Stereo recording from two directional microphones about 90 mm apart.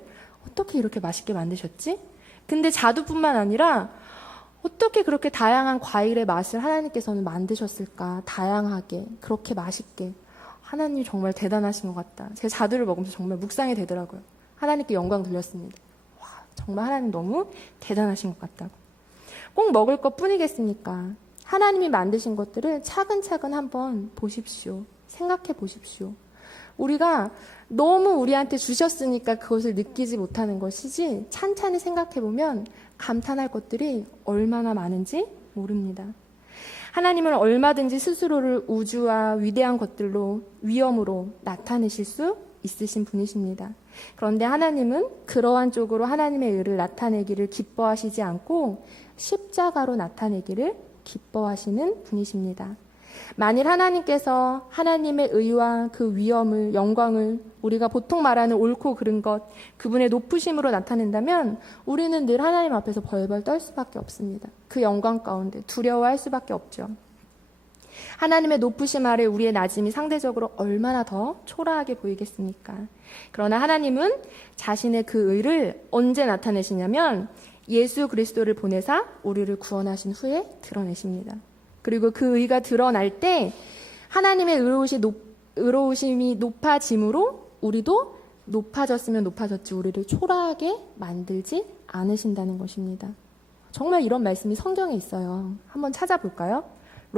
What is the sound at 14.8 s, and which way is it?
Speech, 50° left (ahead or behind).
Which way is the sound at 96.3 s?
30° left (ahead or behind).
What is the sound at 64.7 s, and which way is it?
A woman's voice, 55° left (ahead or behind).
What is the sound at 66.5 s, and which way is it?
A woman's voice, 25° left (ahead or behind).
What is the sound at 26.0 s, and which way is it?
A woman's voice, 25° left (ahead or behind).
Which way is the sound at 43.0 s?
20° left (ahead or behind).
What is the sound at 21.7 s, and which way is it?
A woman's voice, 55° left (ahead or behind).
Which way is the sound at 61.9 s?
60° left (ahead or behind).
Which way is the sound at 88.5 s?
45° left (ahead or behind).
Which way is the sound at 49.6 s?
65° left (ahead or behind).